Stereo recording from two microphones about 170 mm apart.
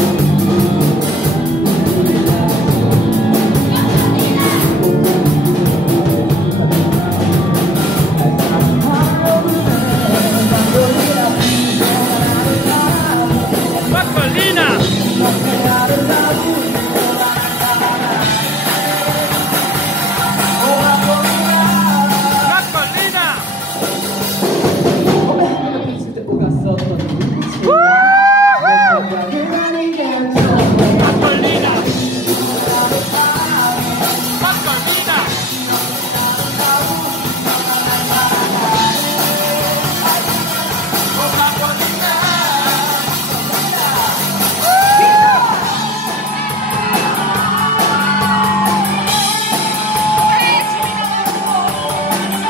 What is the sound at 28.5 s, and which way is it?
Run, 20° right (ahead or behind).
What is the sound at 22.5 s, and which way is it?
Music, 15° right (ahead or behind).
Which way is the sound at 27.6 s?
25° right (ahead or behind).